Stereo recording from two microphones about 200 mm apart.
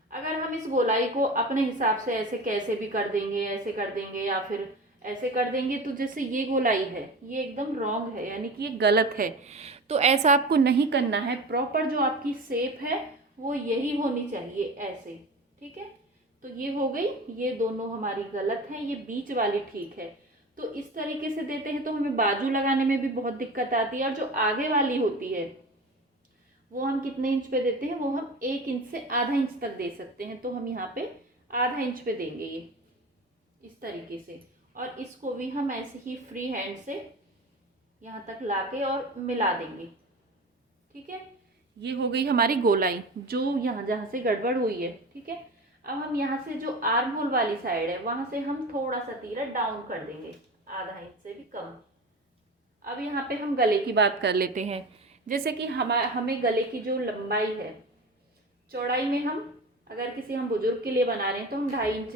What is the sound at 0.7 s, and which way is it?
A woman's voice, 40° right (ahead or behind).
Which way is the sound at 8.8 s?
55° right (ahead or behind).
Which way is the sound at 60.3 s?
50° right (ahead or behind).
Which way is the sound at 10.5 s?
55° right (ahead or behind).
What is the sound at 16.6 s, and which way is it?
A woman's voice, 45° right (ahead or behind).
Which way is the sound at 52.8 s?
50° right (ahead or behind).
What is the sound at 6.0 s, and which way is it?
A woman's voice, 40° right (ahead or behind).